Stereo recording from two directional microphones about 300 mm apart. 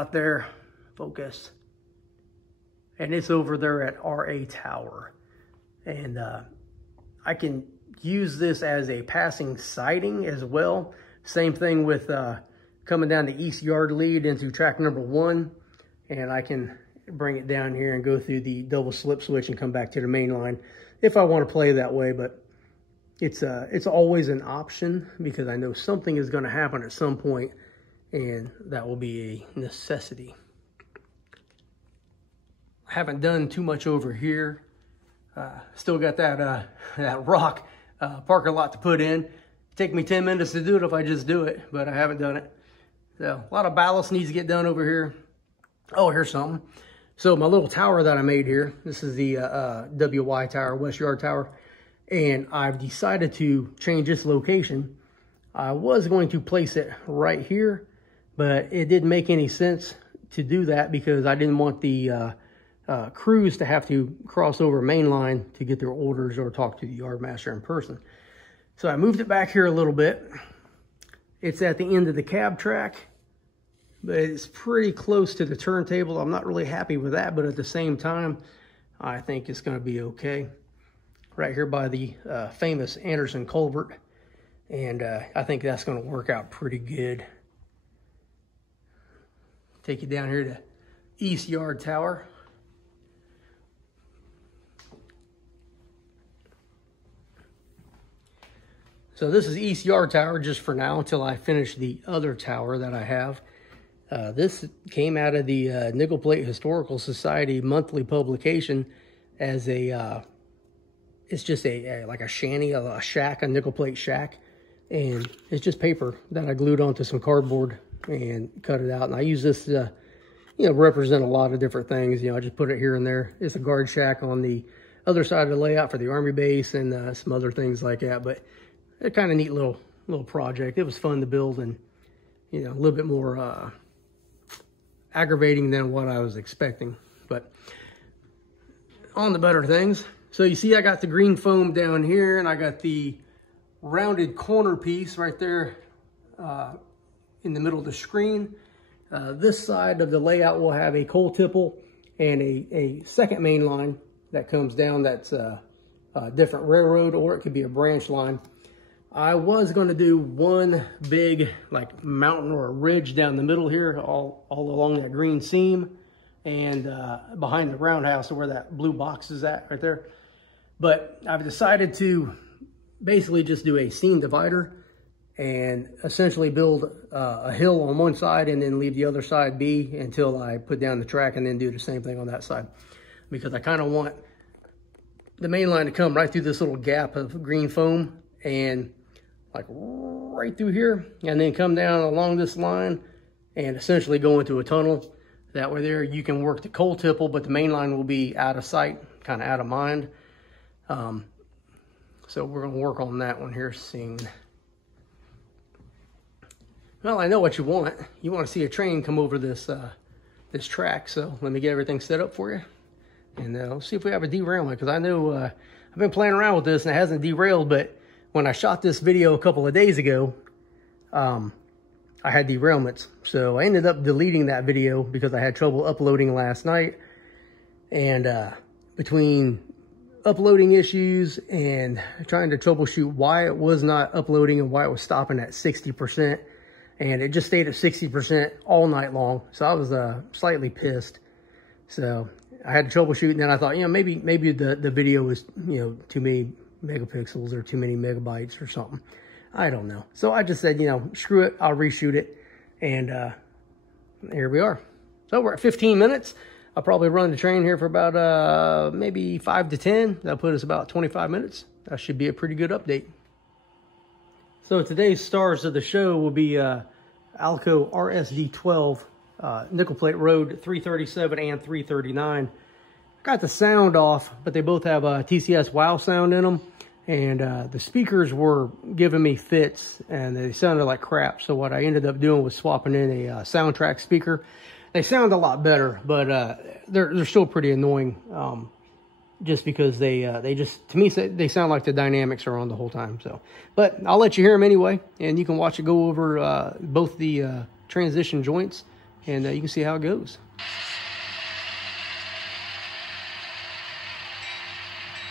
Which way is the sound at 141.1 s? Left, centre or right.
Centre.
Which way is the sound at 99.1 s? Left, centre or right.
Centre.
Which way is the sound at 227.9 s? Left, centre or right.
Centre.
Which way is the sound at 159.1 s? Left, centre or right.
Centre.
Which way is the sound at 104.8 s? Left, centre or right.
Centre.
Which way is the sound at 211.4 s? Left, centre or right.
Centre.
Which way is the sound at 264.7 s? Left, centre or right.
Centre.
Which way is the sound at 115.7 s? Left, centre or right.
Centre.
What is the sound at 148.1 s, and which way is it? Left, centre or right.
Speech, centre.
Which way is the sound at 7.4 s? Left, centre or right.
Centre.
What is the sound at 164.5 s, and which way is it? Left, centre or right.
A man's voice, left.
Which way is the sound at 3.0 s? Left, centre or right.
Centre.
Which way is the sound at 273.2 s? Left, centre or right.
Centre.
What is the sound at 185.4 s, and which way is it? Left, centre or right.
Speech, centre.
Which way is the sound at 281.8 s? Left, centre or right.
Centre.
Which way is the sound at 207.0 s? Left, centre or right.
Centre.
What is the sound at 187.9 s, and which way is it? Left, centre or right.
Speech, centre.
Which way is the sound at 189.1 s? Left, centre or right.
Centre.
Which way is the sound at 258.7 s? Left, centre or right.
Centre.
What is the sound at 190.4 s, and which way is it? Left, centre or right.
Speech, centre.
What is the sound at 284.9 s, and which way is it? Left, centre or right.
Speech, centre.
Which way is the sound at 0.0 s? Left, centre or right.
Centre.